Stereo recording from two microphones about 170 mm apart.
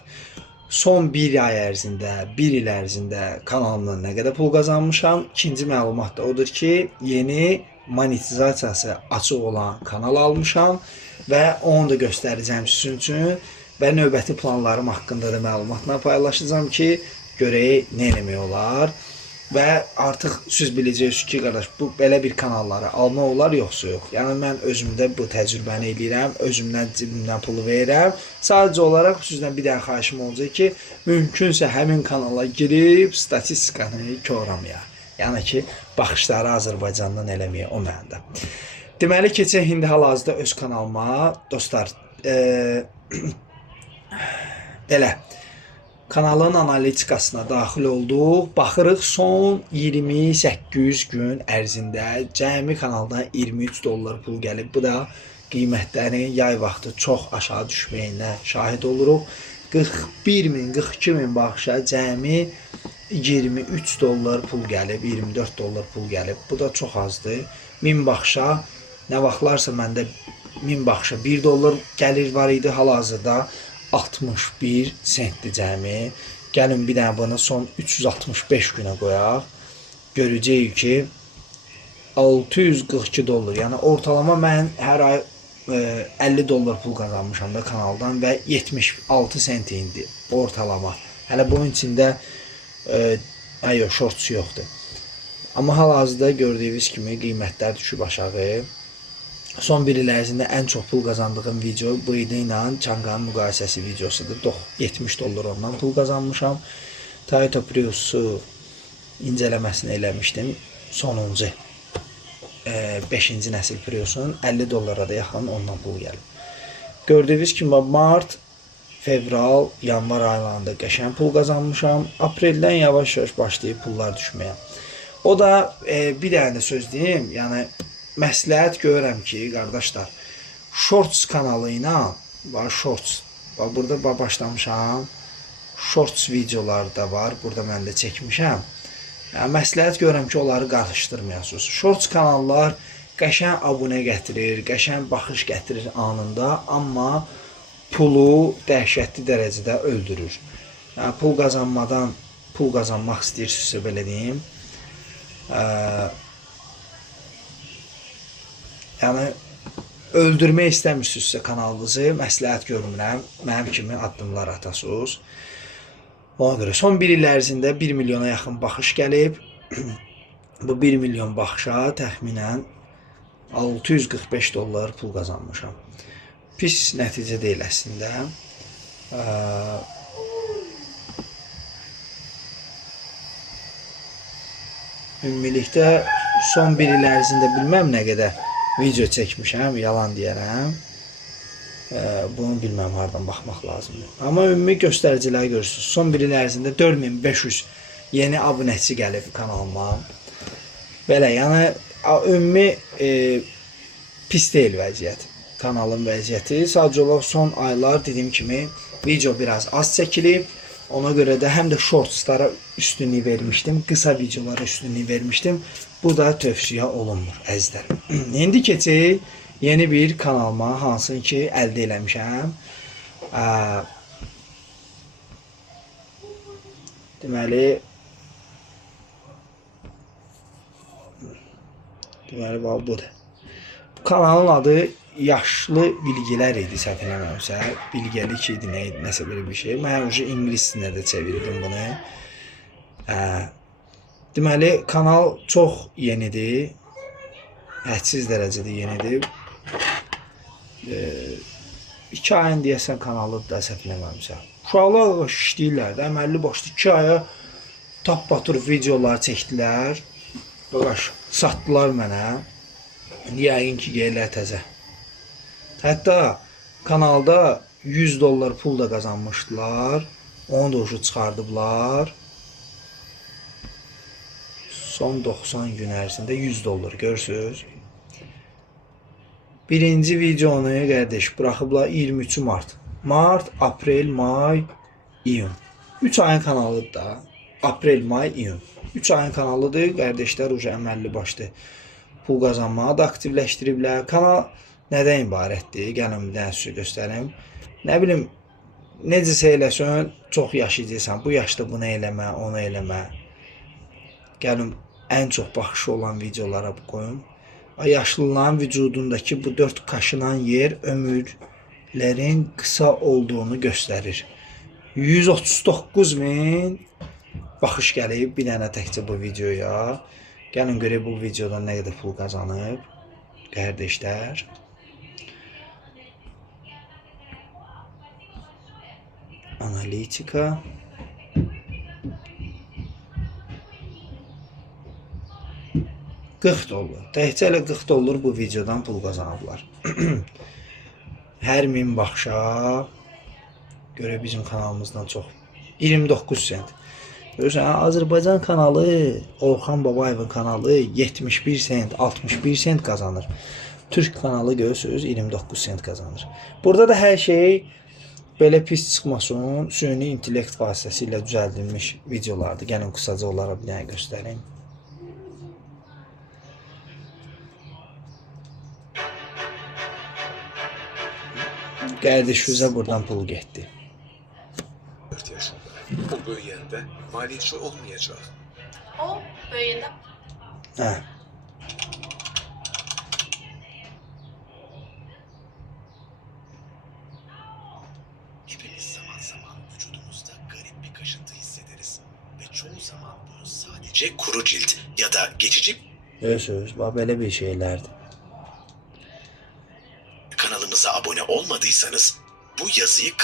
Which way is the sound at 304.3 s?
45° left (ahead or behind).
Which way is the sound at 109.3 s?
40° left (ahead or behind).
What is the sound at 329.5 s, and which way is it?
Speech, 45° left (ahead or behind).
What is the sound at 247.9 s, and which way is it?
Speech, 45° left (ahead or behind).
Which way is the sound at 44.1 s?
50° left (ahead or behind).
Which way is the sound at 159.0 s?
45° left (ahead or behind).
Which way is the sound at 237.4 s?
45° left (ahead or behind).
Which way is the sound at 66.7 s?
45° left (ahead or behind).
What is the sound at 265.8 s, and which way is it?
Speech, 50° left (ahead or behind).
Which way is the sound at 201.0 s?
40° left (ahead or behind).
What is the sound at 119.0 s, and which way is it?
Speech, 40° left (ahead or behind).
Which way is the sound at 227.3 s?
30° left (ahead or behind).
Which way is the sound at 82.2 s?
40° left (ahead or behind).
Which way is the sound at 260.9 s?
50° left (ahead or behind).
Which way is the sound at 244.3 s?
45° left (ahead or behind).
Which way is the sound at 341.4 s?
40° left (ahead or behind).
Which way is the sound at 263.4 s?
45° left (ahead or behind).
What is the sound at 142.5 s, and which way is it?
Speech, 45° left (ahead or behind).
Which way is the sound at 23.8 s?
40° left (ahead or behind).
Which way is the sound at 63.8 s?
45° left (ahead or behind).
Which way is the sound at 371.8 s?
35° left (ahead or behind).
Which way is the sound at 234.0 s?
35° left (ahead or behind).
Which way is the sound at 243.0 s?
45° left (ahead or behind).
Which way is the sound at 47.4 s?
45° left (ahead or behind).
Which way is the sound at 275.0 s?
40° left (ahead or behind).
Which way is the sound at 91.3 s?
40° left (ahead or behind).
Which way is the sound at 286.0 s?
45° left (ahead or behind).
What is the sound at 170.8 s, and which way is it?
Speech, 50° left (ahead or behind).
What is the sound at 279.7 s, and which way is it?
Speech, 45° left (ahead or behind).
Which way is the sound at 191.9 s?
40° left (ahead or behind).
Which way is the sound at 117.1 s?
40° left (ahead or behind).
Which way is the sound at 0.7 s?
40° left (ahead or behind).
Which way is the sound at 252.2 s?
45° left (ahead or behind).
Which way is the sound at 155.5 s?
45° left (ahead or behind).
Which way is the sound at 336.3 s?
45° left (ahead or behind).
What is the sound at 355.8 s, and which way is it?
Speech, 35° left (ahead or behind).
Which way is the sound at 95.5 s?
45° left (ahead or behind).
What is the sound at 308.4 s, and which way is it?
Speech, 45° left (ahead or behind).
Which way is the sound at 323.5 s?
45° left (ahead or behind).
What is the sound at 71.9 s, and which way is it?
Speech, 45° left (ahead or behind).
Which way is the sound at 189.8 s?
40° left (ahead or behind).